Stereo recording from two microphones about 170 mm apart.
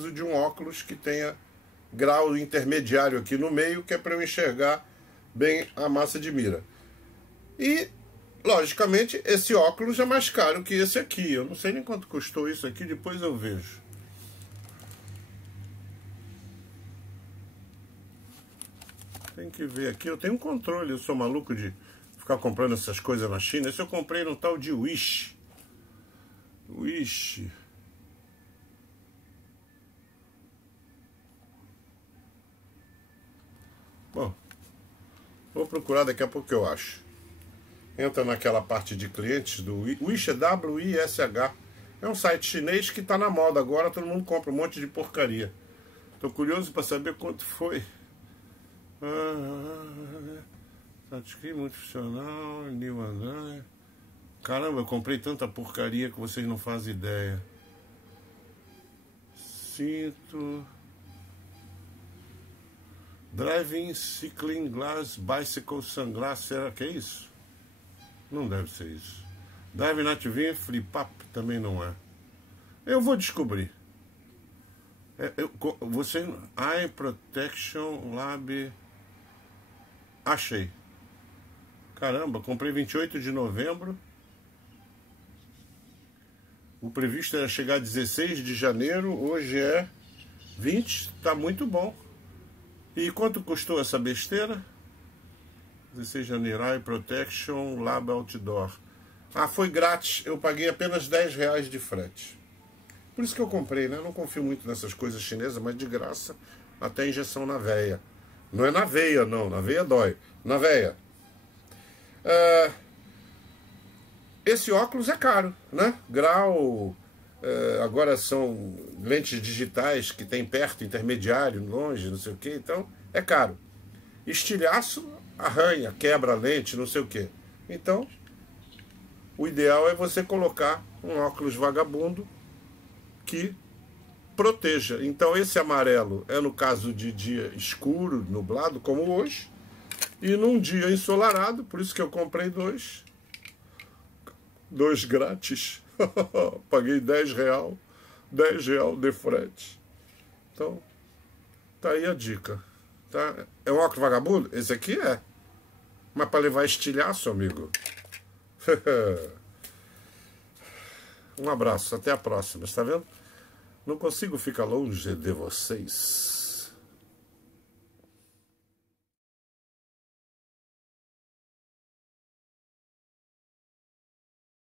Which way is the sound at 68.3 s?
15° right (ahead or behind).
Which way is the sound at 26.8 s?
20° right (ahead or behind).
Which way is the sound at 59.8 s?
15° right (ahead or behind).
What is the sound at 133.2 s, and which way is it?
Speech, centre (ahead or behind).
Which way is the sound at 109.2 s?
Centre (ahead or behind).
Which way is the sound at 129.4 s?
Centre (ahead or behind).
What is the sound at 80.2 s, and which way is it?
Speech, 15° right (ahead or behind).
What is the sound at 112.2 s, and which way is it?
Speech, 5° left (ahead or behind).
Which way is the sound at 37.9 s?
Centre (ahead or behind).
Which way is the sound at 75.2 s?
15° right (ahead or behind).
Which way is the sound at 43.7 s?
Centre (ahead or behind).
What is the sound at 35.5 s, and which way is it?
Speech, centre (ahead or behind).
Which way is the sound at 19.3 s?
15° right (ahead or behind).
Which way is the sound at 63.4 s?
15° right (ahead or behind).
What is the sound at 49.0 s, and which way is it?
Speech, 15° right (ahead or behind).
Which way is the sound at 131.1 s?
Centre (ahead or behind).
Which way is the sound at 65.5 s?
15° right (ahead or behind).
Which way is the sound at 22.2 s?
10° right (ahead or behind).